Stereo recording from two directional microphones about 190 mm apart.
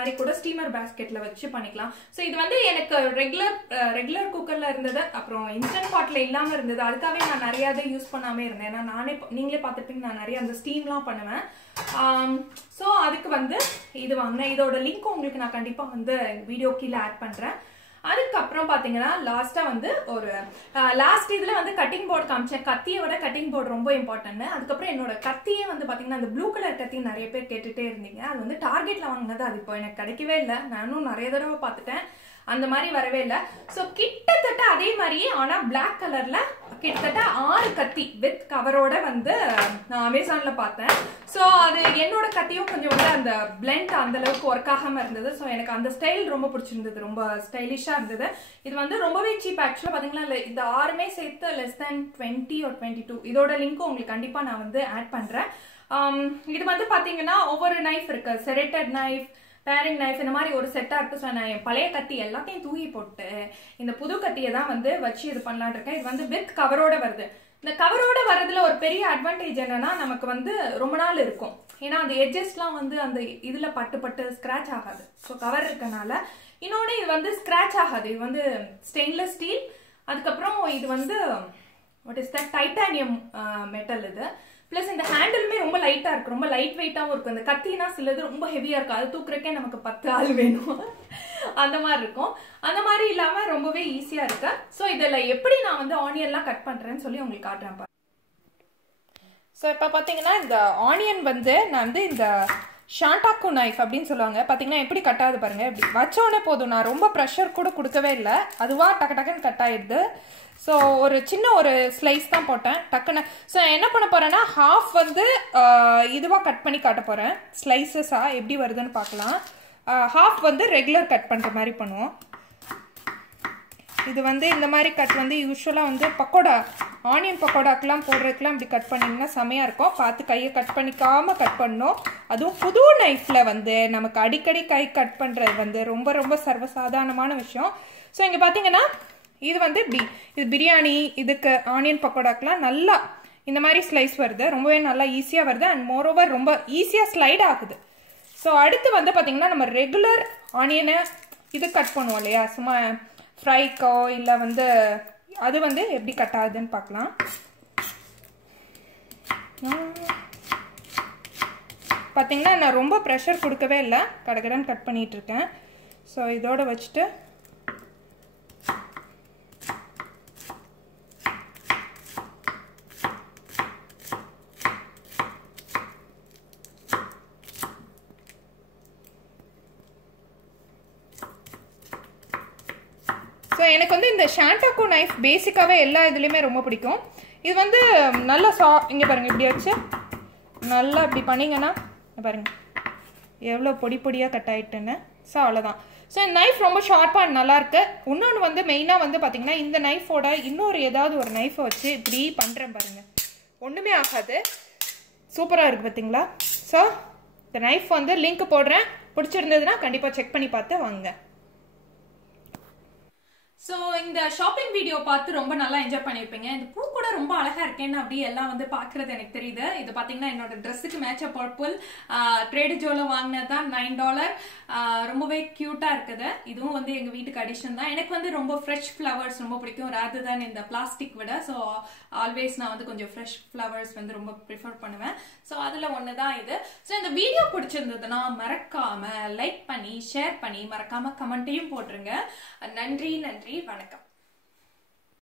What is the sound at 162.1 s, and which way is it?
A woman's voice, 35° right (ahead or behind).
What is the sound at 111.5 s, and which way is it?
Speech, 30° right (ahead or behind).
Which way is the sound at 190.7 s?
30° right (ahead or behind).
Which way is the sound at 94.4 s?
5° left (ahead or behind).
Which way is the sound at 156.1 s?
30° right (ahead or behind).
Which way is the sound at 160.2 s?
Centre (ahead or behind).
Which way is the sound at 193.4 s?
35° right (ahead or behind).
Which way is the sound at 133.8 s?
30° right (ahead or behind).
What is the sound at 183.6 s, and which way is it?
Speech, 35° right (ahead or behind).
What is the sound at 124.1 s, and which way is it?
Speech, 40° right (ahead or behind).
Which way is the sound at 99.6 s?
35° right (ahead or behind).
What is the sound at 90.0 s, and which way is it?
A woman's voice, 10° left (ahead or behind).